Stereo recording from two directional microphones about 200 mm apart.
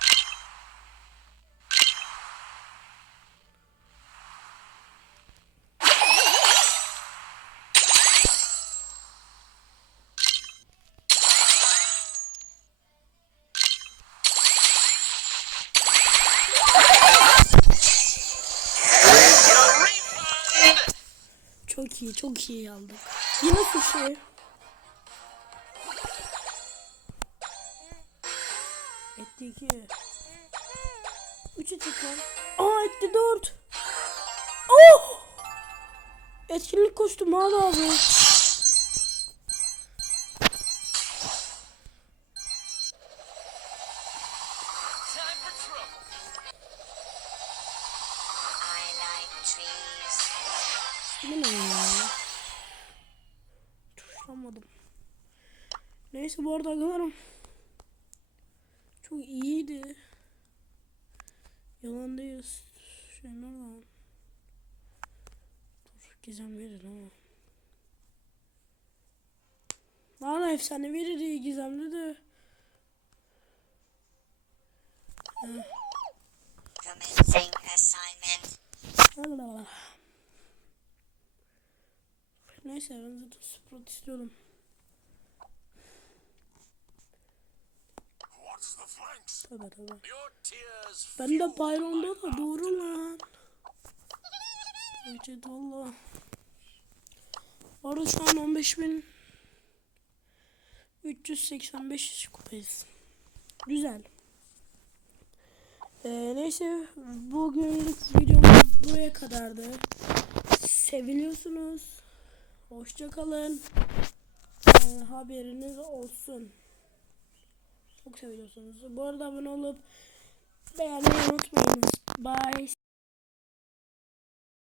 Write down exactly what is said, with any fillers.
Çok iyi, çok iyi aldık. Yine sushi. Etti iki. Üçe çıkar. Aa etti dört. Oh! Etkinlik koştum abi abi. Bu ne ya? Tuşlamadım. Neyse bu arada arkadaşlarım çok iyiydi. Yalandayız. Şey nereden? Dur gizem verir ama. Bana efsane verir iyi gizemli de. Commencing assignment. Allah. Neyse ben zaten Sprout istiyorum. Tabii tabii. Ben de Byron'da da doğru lan. Evet valla. Orada şu an on beş bin üç yüz seksen beş kupayız. Güzel. Ee, neyse bugünlük videomuz buraya kadardı. Seviliyorsunuz. Hoşça kalın. Ee, haberiniz olsun. Çok seviyorsunuz. Bu arada abone olup beğenmeyi unutmayınız. Bye.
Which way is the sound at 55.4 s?
5° left (ahead or behind).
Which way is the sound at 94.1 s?
45° right (ahead or behind).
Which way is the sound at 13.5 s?
45° right (ahead or behind).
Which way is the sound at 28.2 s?
45° right (ahead or behind).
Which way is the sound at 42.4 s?
40° right (ahead or behind).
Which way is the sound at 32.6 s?
10° right (ahead or behind).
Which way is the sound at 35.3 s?
45° right (ahead or behind).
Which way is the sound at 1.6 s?
40° right (ahead or behind).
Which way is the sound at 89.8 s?
45° right (ahead or behind).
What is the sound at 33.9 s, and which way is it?
Music, 45° right (ahead or behind).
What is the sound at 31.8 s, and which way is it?
Music, 45° right (ahead or behind).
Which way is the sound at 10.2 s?
45° right (ahead or behind).